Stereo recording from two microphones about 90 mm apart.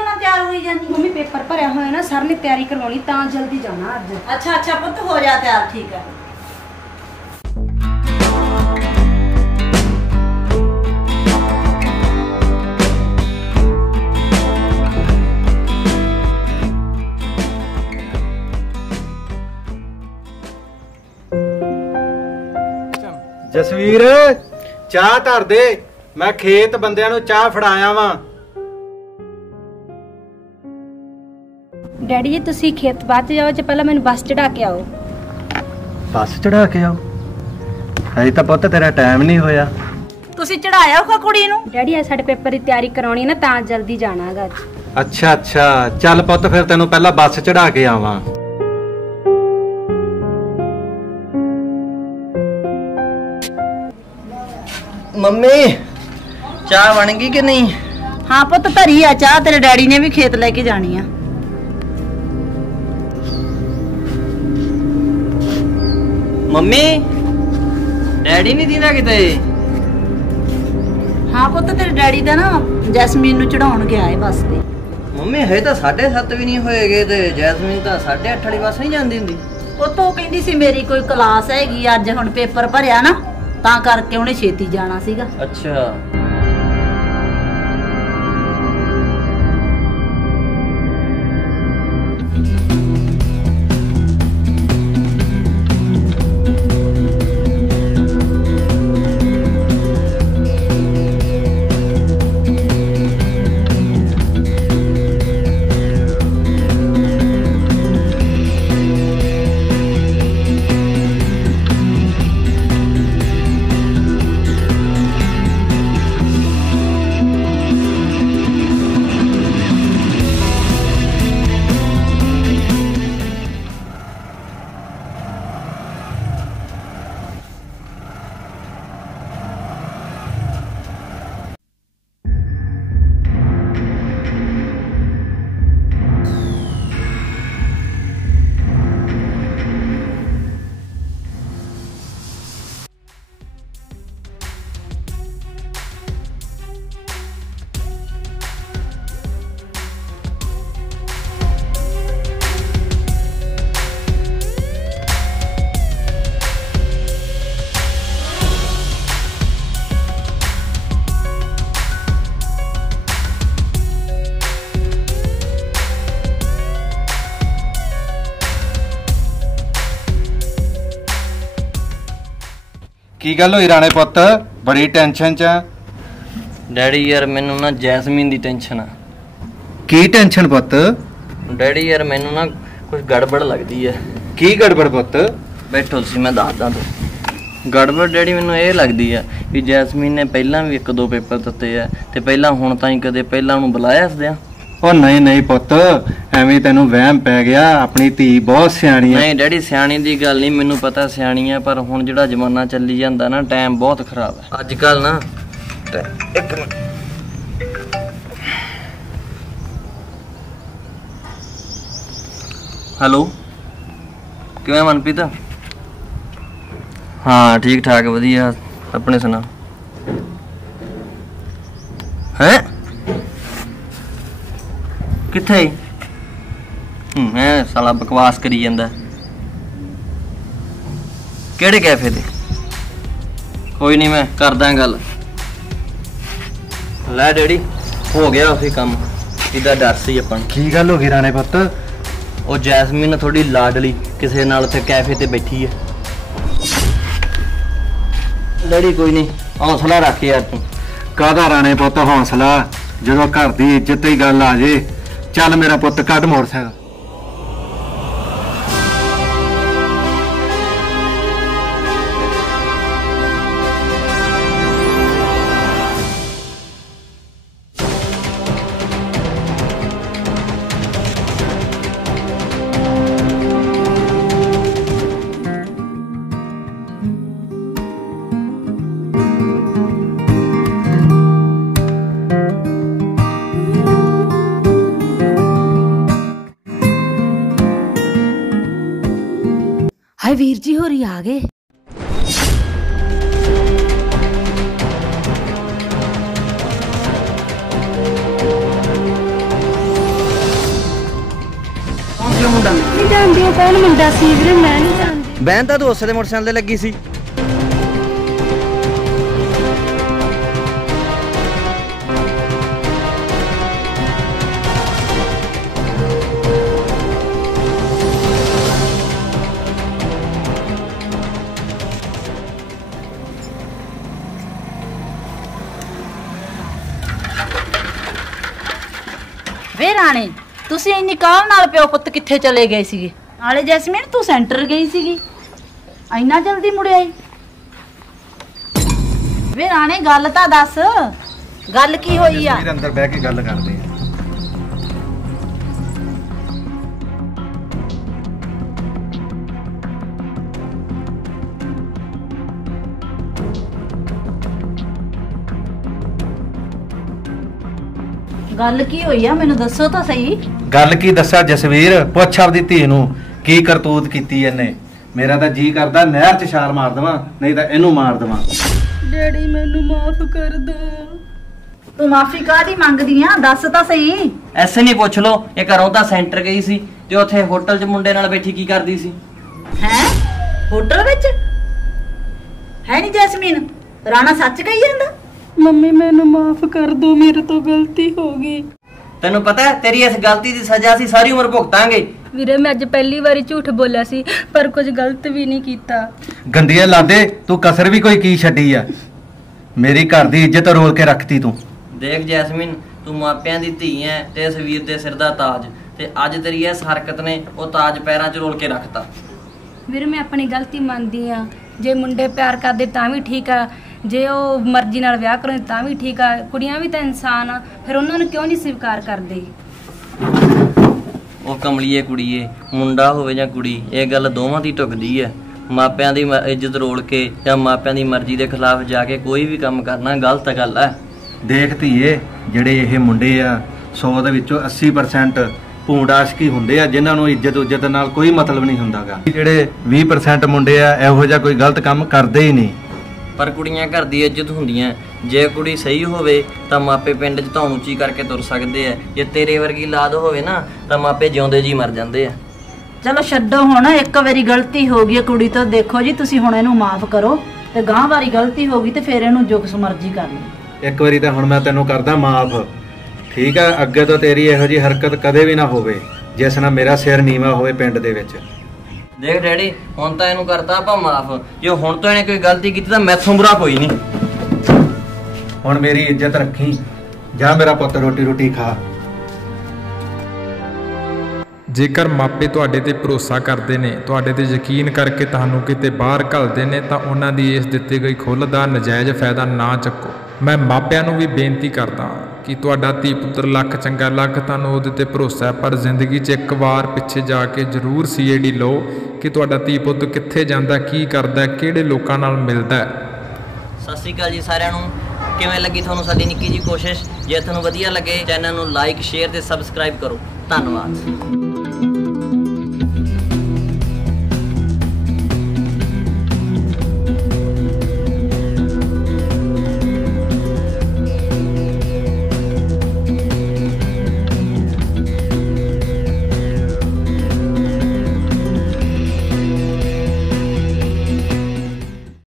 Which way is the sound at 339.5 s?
10° right (ahead or behind).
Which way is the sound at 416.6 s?
Centre (ahead or behind).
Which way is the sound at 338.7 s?
Centre (ahead or behind).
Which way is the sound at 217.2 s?
Centre (ahead or behind).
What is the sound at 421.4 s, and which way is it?
A man's voice, 10° left (ahead or behind).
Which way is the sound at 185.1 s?
5° left (ahead or behind).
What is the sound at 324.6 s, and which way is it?
Vehicle, 15° right (ahead or behind).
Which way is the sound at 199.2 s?
10° left (ahead or behind).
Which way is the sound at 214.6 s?
10° left (ahead or behind).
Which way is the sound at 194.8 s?
10° right (ahead or behind).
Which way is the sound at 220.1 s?
40° left (ahead or behind).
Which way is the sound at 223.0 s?
25° left (ahead or behind).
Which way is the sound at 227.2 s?
10° left (ahead or behind).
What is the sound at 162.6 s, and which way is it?
Music, centre (ahead or behind).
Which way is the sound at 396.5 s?
10° left (ahead or behind).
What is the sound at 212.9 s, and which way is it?
Speech, 10° left (ahead or behind).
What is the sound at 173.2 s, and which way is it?
Speech, 5° left (ahead or behind).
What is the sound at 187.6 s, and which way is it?
Speech, 10° left (ahead or behind).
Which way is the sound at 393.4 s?
Centre (ahead or behind).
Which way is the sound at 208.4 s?
5° left (ahead or behind).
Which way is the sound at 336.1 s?
5° right (ahead or behind).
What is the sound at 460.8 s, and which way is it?
A man's voice, 10° left (ahead or behind).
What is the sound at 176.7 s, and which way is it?
Speech, 5° left (ahead or behind).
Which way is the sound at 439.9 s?
Centre (ahead or behind).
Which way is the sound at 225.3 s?
15° left (ahead or behind).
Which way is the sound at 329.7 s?
Centre (ahead or behind).